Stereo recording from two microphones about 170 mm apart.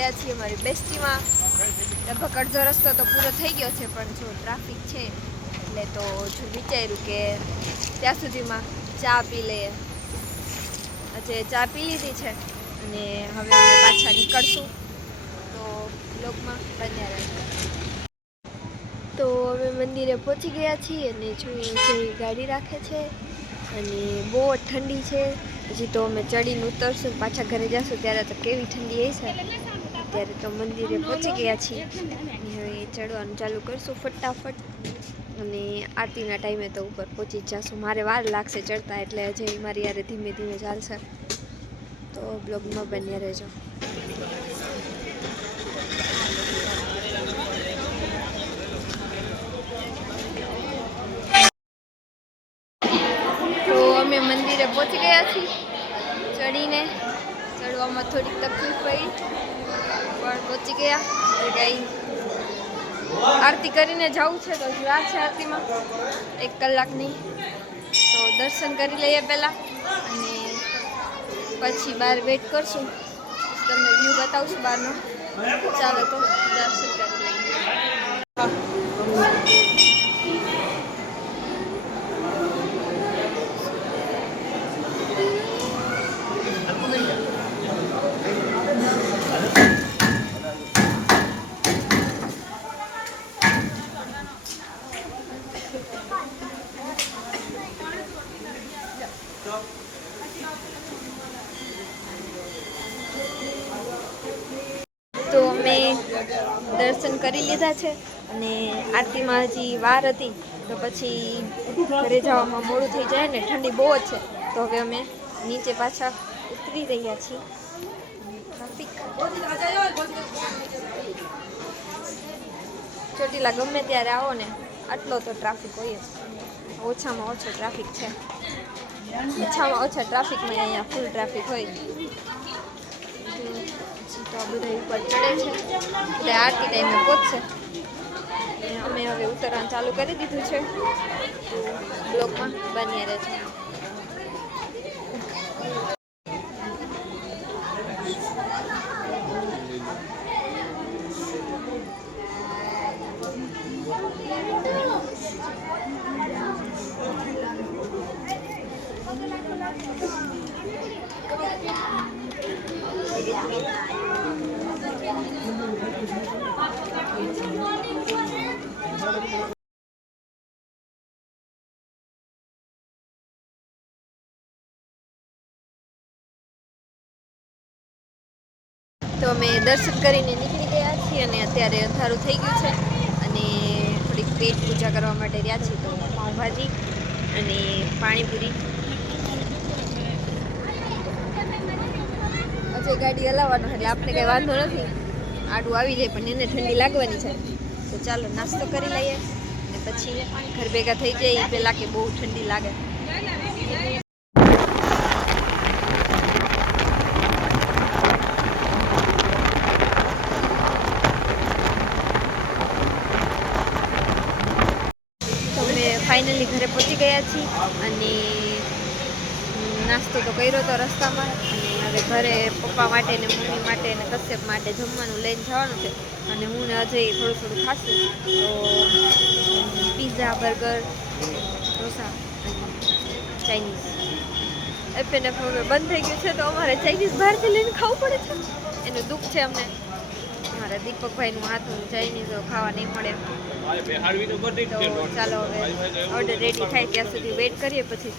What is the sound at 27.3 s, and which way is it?
Speech, 15° right (ahead or behind).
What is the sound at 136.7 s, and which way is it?
A woman's voice, 10° right (ahead or behind).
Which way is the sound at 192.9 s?
20° right (ahead or behind).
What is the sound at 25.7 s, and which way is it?
Speech, 25° right (ahead or behind).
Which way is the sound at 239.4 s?
15° right (ahead or behind).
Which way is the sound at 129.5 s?
20° right (ahead or behind).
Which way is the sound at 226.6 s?
15° right (ahead or behind).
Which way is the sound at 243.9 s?
60° right (ahead or behind).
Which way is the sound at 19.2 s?
Centre (ahead or behind).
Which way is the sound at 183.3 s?
Centre (ahead or behind).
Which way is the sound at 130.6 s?
10° right (ahead or behind).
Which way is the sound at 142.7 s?
Centre (ahead or behind).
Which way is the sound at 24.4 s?
10° right (ahead or behind).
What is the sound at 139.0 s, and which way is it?
A woman's voice, 10° right (ahead or behind).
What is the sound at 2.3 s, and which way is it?
Speech, 5° right (ahead or behind).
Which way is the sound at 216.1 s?
10° right (ahead or behind).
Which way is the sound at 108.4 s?
15° right (ahead or behind).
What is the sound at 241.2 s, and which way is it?
Speech, 15° right (ahead or behind).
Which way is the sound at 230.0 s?
15° right (ahead or behind).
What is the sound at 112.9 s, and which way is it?
Speech, 15° right (ahead or behind).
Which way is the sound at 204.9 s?
Centre (ahead or behind).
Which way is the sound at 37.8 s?
20° right (ahead or behind).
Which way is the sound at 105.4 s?
5° right (ahead or behind).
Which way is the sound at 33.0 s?
Centre (ahead or behind).